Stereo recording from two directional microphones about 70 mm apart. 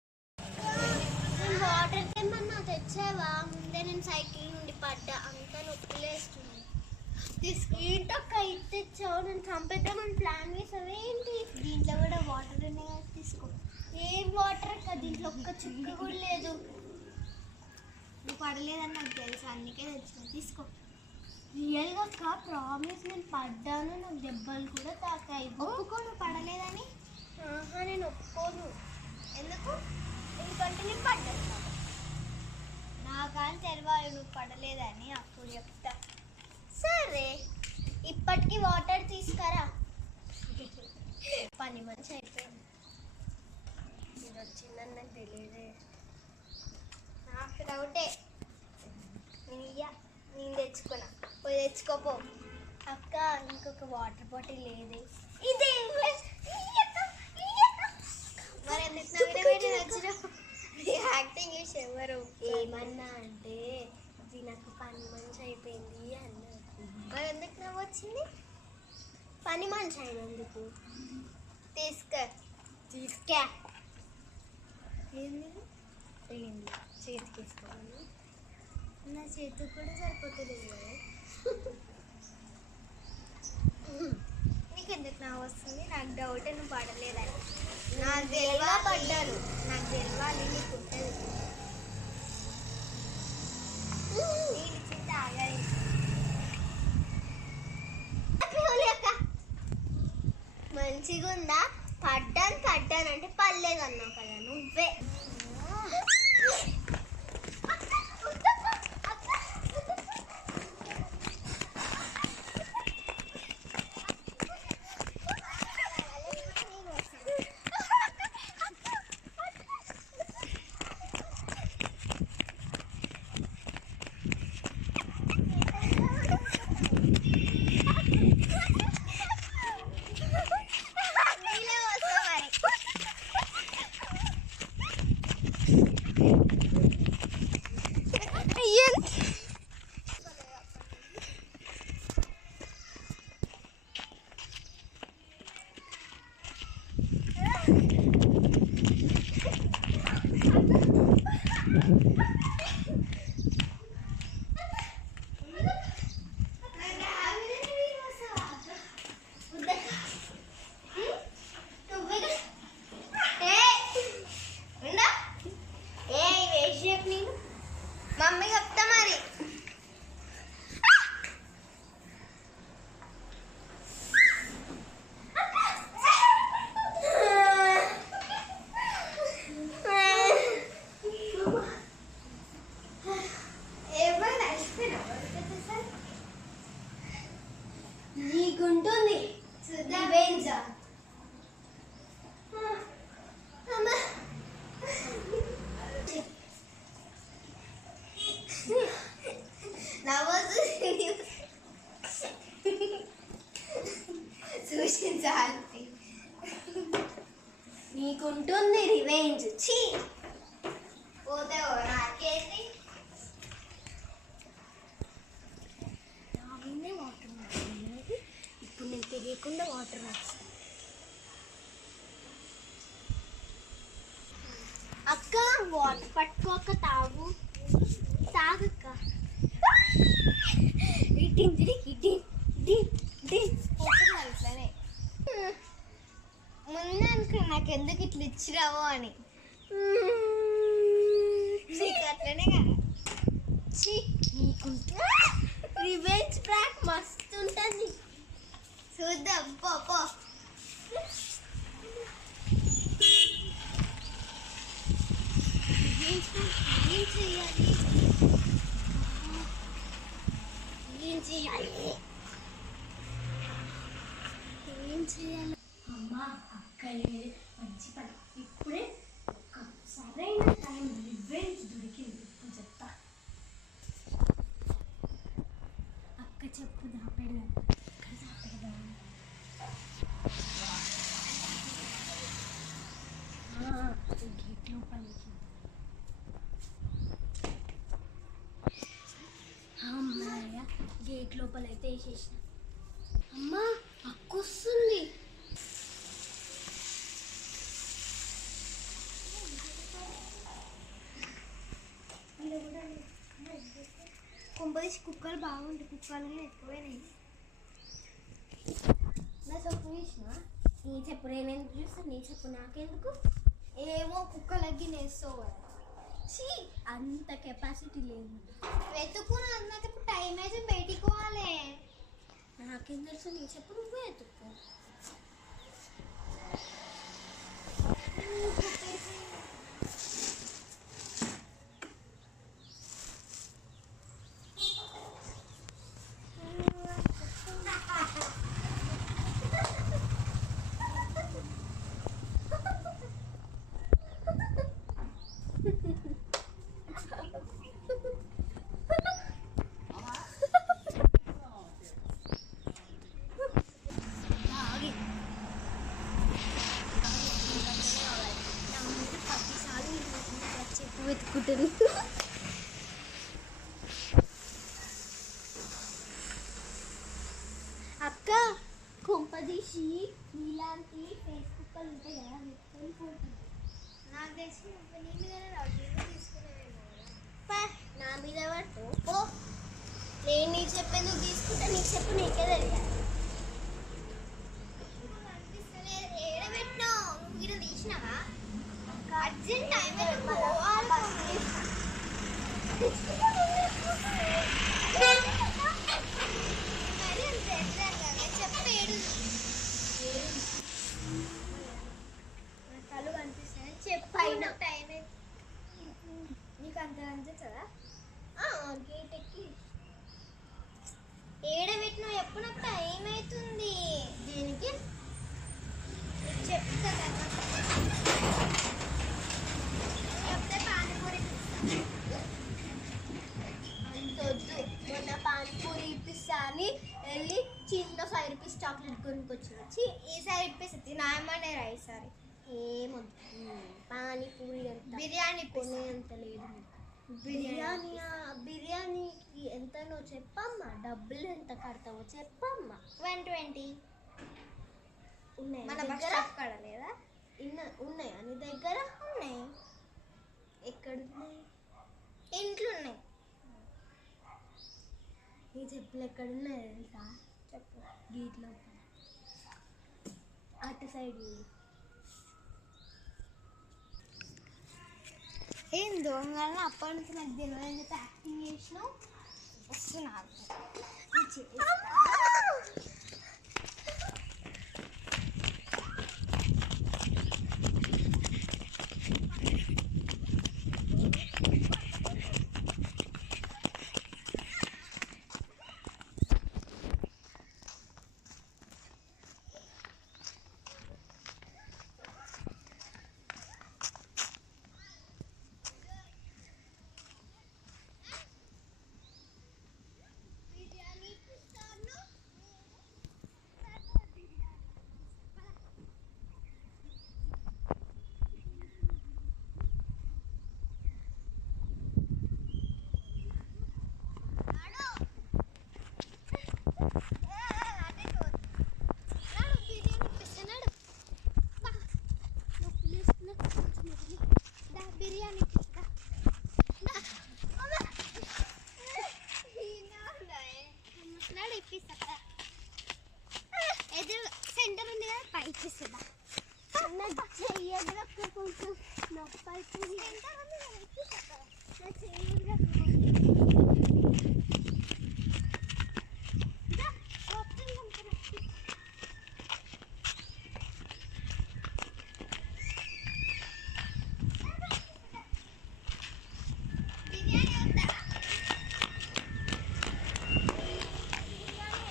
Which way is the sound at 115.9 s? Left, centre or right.
Left.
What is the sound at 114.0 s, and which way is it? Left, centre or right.
Run, left.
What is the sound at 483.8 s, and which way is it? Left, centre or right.
Run, left.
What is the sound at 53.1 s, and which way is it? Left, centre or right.
A woman's voice, centre.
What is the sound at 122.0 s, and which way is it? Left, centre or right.
Run, left.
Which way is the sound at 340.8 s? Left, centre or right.
Right.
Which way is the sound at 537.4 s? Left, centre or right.
Centre.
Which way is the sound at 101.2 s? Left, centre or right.
Left.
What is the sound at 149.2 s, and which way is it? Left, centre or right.
Clip-clop, centre.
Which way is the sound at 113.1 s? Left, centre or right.
Left.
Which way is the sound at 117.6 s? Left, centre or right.
Centre.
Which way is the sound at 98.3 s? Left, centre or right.
Centre.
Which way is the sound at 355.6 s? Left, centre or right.
Right.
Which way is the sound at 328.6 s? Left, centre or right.
Centre.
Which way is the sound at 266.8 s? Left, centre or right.
Centre.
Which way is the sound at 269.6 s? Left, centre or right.
Right.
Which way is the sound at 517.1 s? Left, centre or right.
Centre.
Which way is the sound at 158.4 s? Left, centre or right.
Centre.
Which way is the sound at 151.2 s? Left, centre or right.
Centre.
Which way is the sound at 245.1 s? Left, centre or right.
Centre.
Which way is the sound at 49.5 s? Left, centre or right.
Centre.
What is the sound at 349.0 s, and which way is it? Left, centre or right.
Dog, centre.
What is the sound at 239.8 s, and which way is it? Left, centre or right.
A child's voice, right.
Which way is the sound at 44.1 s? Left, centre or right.
Centre.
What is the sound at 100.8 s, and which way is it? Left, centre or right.
Child singing, left.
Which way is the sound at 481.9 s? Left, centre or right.
Left.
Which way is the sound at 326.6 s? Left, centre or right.
Centre.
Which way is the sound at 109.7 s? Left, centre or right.
Centre.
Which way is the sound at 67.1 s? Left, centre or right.
Centre.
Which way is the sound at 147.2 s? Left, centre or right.
Centre.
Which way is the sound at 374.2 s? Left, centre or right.
Centre.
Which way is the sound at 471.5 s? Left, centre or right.
Right.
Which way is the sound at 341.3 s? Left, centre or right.
Right.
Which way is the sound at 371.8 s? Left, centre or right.
Centre.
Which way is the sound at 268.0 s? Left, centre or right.
Right.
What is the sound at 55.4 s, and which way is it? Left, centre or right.
Children playing, centre.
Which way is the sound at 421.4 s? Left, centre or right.
Centre.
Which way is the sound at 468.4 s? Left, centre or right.
Centre.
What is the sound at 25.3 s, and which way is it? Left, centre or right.
A child's voice, right.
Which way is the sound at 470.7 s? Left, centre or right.
Centre.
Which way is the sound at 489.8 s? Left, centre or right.
Left.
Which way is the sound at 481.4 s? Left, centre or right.
Left.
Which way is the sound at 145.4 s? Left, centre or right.
Left.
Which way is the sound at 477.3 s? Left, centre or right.
Left.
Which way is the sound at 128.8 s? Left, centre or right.
Centre.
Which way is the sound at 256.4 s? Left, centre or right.
Centre.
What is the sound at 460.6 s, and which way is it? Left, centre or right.
A woman's voice, centre.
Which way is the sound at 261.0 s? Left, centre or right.
Centre.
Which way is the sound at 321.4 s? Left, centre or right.
Centre.